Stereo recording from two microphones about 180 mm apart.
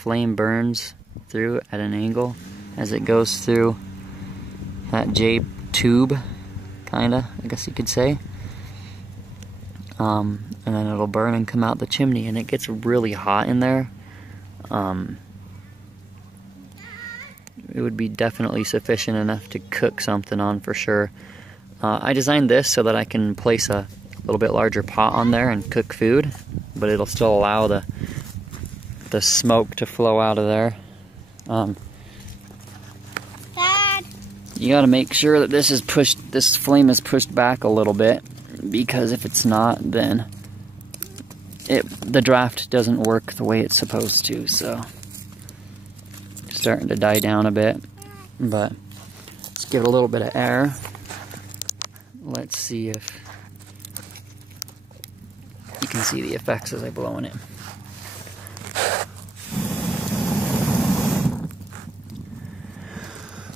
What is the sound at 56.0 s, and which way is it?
Speech, 5° left (ahead or behind).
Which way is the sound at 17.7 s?
5° right (ahead or behind).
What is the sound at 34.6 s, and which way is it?
Speech, 5° right (ahead or behind).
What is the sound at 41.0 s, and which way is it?
Typing, 15° right (ahead or behind).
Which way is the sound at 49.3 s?
25° right (ahead or behind).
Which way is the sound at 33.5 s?
25° left (ahead or behind).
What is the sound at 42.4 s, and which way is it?
Speech, 10° right (ahead or behind).